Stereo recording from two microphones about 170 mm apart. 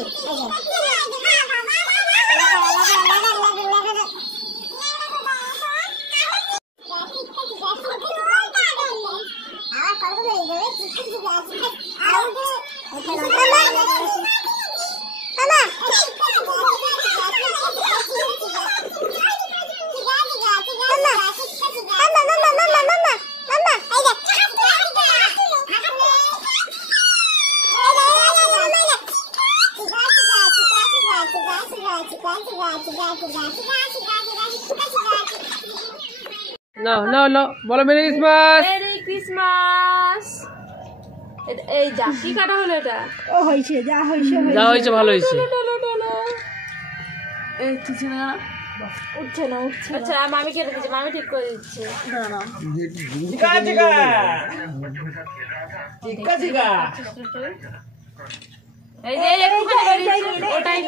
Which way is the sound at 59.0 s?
5° right (ahead or behind).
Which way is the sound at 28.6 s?
15° right (ahead or behind).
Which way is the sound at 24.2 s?
90° left.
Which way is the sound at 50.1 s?
15° right (ahead or behind).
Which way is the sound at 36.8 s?
5° right (ahead or behind).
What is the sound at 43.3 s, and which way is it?
Speech, 55° right (ahead or behind).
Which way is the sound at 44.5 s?
5° left (ahead or behind).